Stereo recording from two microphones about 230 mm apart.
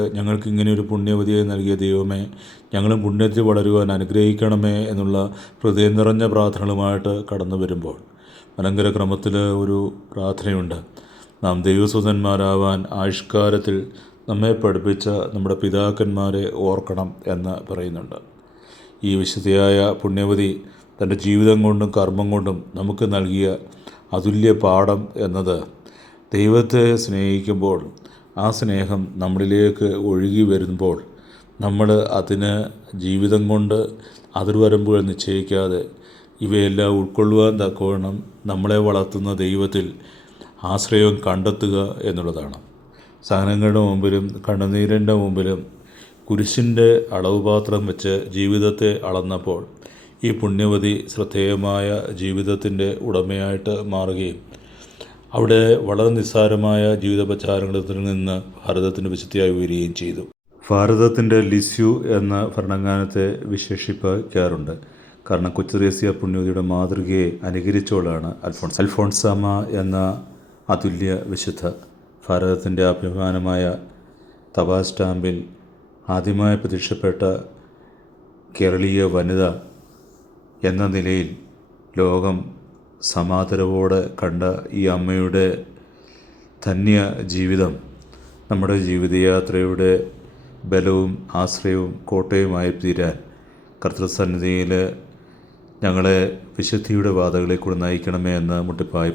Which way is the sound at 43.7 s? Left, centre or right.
Centre.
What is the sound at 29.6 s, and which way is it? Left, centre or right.
Speech, centre.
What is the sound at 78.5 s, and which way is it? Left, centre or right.
Speech, centre.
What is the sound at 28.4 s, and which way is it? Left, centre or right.
Speech, centre.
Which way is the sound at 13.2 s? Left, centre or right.
Centre.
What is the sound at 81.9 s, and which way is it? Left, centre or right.
Speech, centre.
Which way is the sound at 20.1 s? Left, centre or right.
Centre.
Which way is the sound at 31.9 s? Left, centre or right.
Centre.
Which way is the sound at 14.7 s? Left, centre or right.
Left.